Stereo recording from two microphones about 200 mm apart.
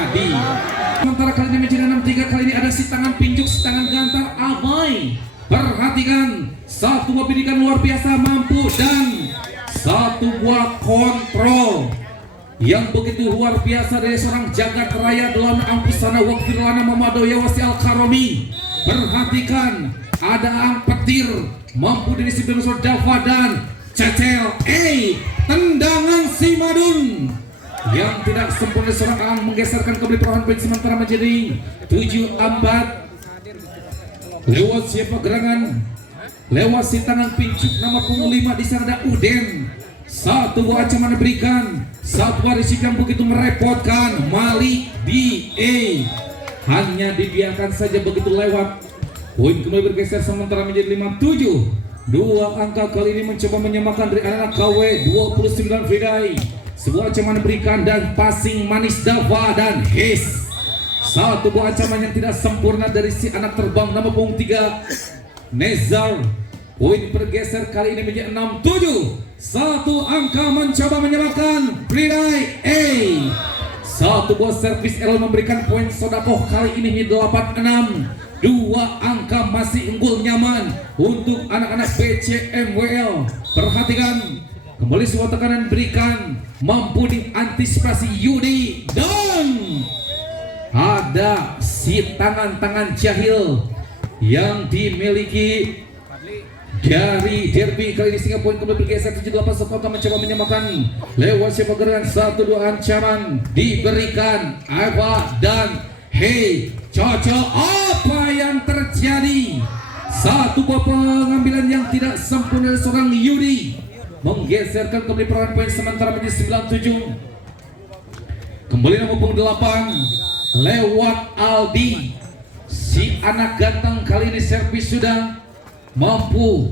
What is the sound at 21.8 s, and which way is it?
A man's voice, 60° right (ahead or behind).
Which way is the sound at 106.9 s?
60° right (ahead or behind).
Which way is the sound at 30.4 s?
55° right (ahead or behind).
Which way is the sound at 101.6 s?
55° right (ahead or behind).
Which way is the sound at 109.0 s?
60° right (ahead or behind).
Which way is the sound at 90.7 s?
60° right (ahead or behind).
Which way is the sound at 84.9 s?
60° right (ahead or behind).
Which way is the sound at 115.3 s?
60° right (ahead or behind).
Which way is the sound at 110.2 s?
60° right (ahead or behind).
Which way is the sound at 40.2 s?
60° right (ahead or behind).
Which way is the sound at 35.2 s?
60° right (ahead or behind).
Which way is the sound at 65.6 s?
60° right (ahead or behind).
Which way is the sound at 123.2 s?
60° right (ahead or behind).